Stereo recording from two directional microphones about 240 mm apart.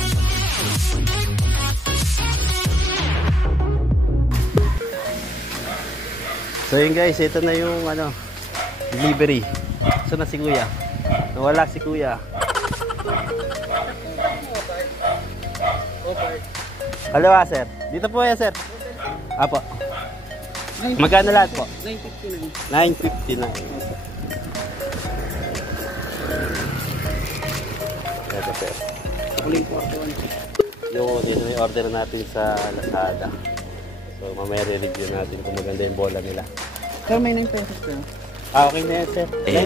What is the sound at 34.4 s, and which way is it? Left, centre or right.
Speech, centre.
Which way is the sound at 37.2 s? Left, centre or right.
Centre.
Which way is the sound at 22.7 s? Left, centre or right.
Left.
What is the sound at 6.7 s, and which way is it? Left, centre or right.
Speech, centre.